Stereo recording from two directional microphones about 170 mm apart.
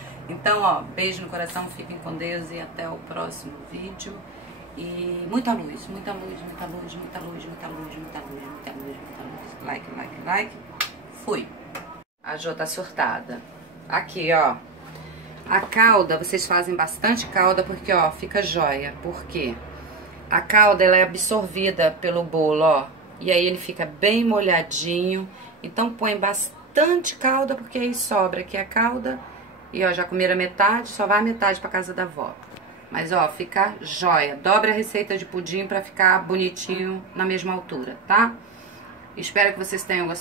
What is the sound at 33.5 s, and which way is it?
A woman's voice, 50° right (ahead or behind).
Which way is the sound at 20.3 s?
55° right (ahead or behind).